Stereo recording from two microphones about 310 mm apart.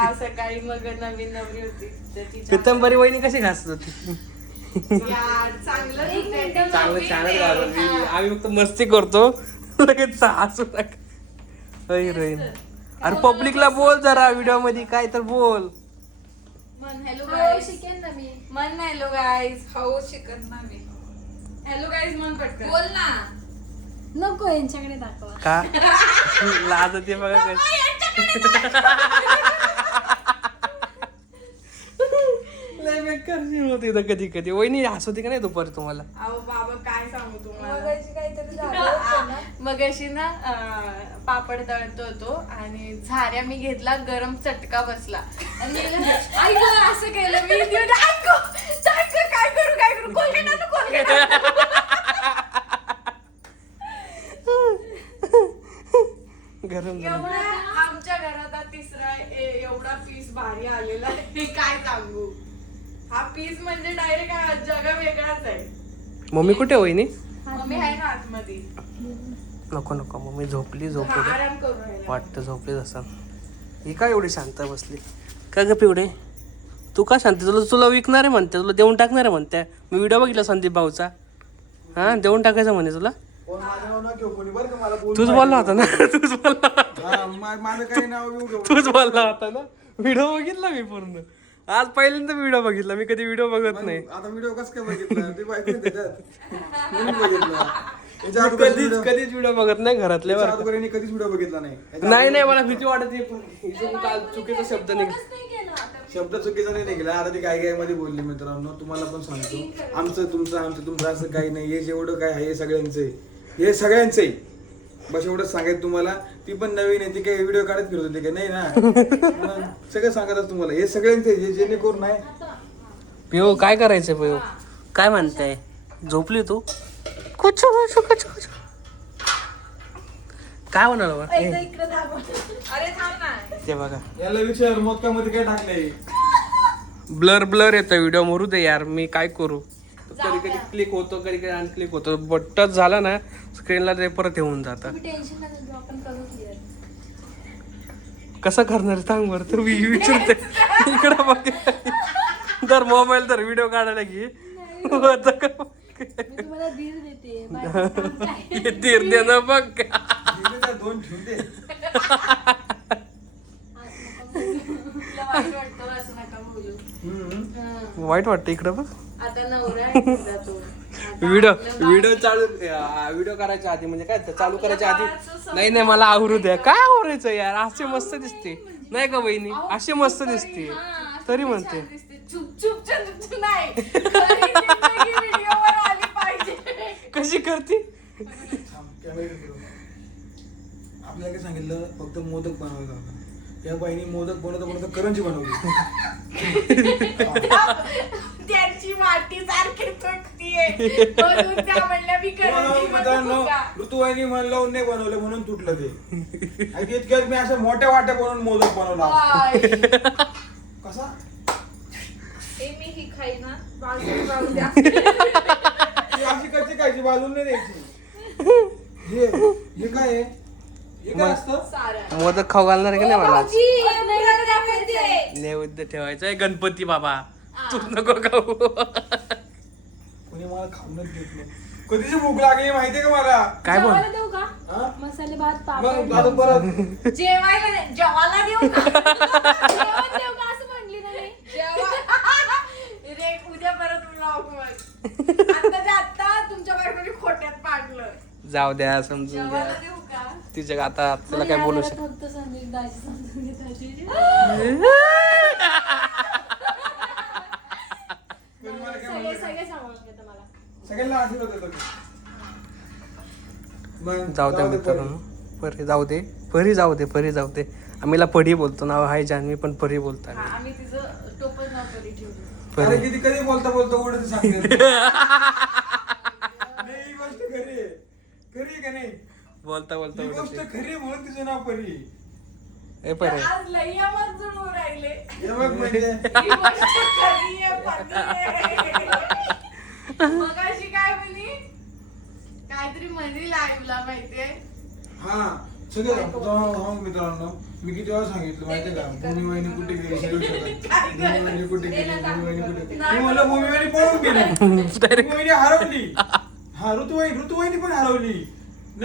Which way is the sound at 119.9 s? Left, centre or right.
Centre.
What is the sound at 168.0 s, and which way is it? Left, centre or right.
Speech, centre.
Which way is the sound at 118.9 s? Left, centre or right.
Centre.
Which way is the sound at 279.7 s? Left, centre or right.
Centre.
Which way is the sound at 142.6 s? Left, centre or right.
Centre.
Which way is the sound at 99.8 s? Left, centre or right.
Centre.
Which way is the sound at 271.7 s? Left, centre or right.
Centre.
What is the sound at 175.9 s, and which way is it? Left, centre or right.
Speech, centre.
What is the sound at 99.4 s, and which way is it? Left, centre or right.
A man's voice, right.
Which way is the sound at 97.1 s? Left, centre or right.
Centre.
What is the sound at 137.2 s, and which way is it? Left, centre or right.
A man's voice, centre.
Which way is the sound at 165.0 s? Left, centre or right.
Centre.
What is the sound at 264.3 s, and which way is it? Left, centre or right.
A man's voice, centre.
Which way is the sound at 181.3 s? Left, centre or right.
Centre.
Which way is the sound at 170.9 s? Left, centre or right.
Centre.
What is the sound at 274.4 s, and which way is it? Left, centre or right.
Snicker, centre.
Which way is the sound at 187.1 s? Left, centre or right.
Centre.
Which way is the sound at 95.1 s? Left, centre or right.
Centre.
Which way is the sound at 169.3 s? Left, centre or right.
Left.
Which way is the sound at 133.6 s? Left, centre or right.
Centre.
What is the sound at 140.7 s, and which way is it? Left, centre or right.
A man's voice, centre.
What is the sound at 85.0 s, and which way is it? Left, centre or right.
Speech, centre.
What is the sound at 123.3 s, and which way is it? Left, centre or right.
Speech, centre.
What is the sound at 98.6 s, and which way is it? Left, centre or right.
A man's voice, centre.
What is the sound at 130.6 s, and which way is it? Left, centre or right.
A man's voice, centre.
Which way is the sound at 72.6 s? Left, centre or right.
Centre.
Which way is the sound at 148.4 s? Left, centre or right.
Centre.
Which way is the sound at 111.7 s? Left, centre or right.
Centre.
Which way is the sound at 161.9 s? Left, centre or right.
Centre.